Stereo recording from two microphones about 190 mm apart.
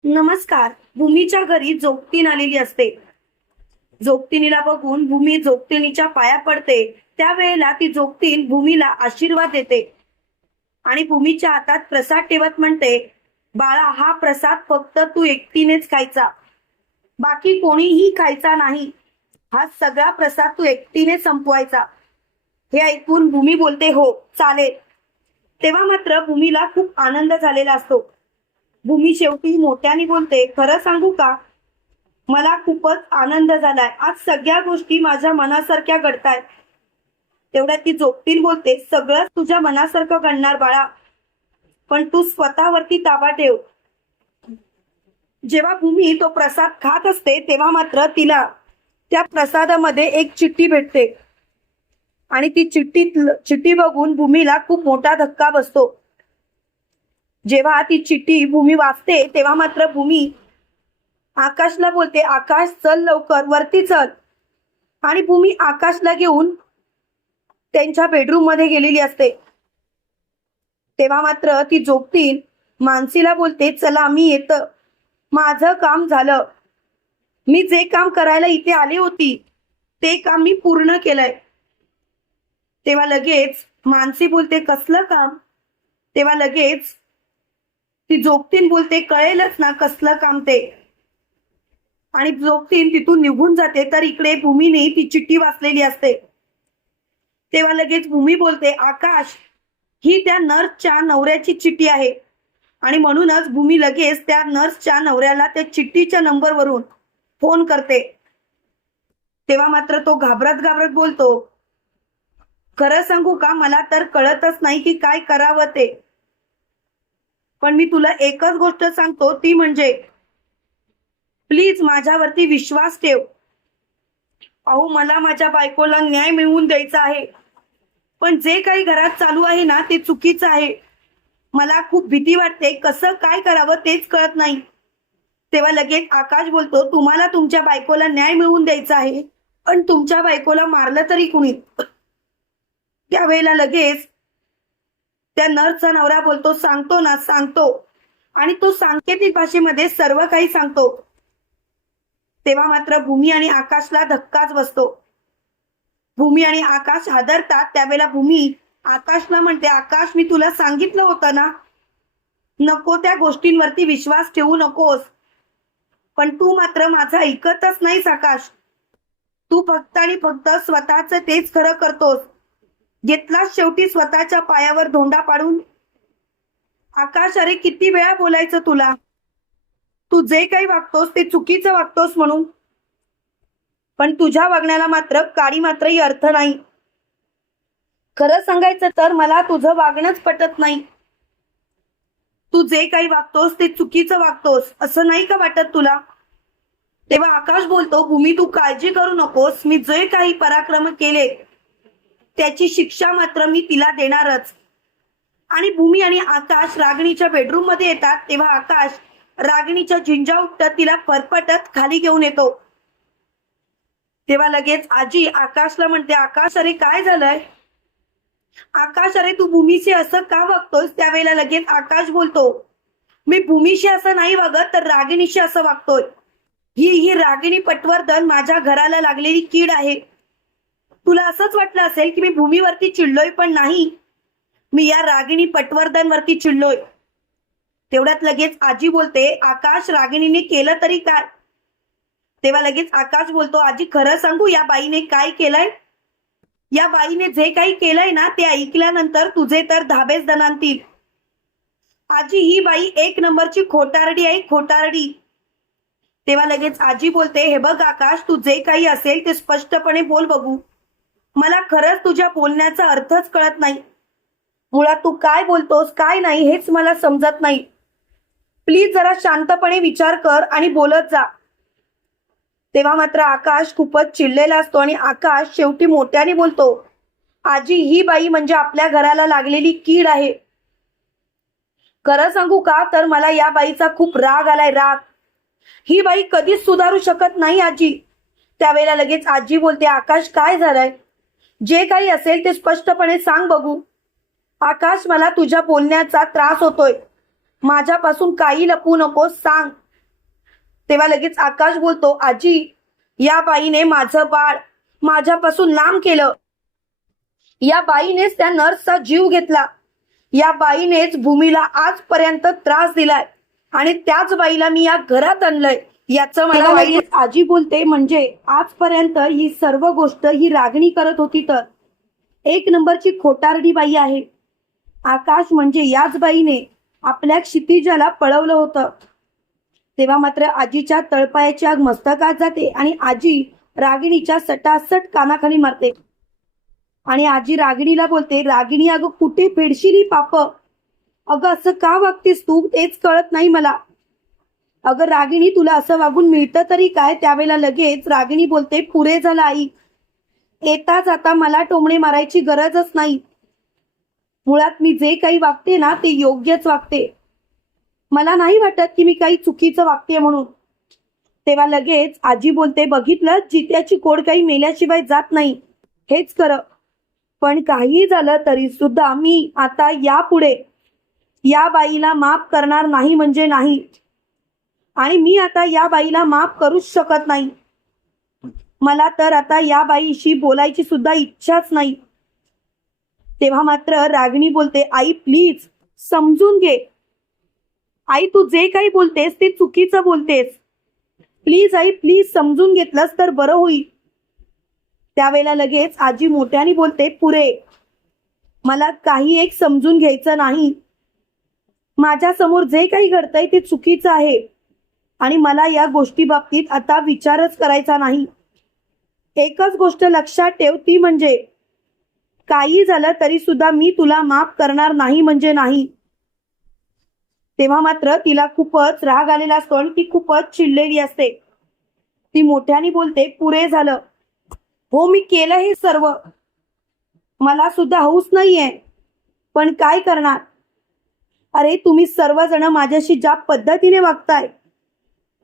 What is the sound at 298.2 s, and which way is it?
A woman's voice, 10° right (ahead or behind).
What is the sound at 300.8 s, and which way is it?
A woman's voice, 10° right (ahead or behind).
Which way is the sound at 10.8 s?
35° right (ahead or behind).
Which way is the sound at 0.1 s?
35° right (ahead or behind).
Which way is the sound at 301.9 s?
25° right (ahead or behind).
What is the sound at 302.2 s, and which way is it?
A woman's voice, 10° right (ahead or behind).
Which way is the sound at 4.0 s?
35° right (ahead or behind).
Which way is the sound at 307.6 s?
10° right (ahead or behind).